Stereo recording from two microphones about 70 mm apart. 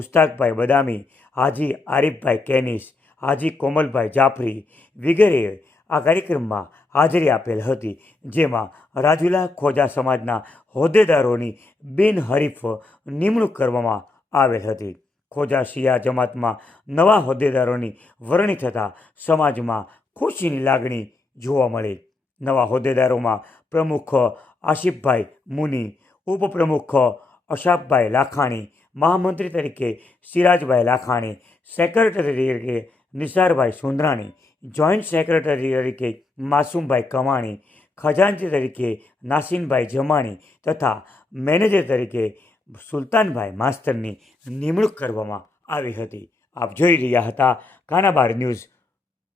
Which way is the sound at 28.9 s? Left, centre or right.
Centre.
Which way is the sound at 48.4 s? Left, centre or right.
Left.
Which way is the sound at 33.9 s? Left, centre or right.
Left.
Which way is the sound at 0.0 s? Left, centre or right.
Left.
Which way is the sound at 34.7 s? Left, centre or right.
Left.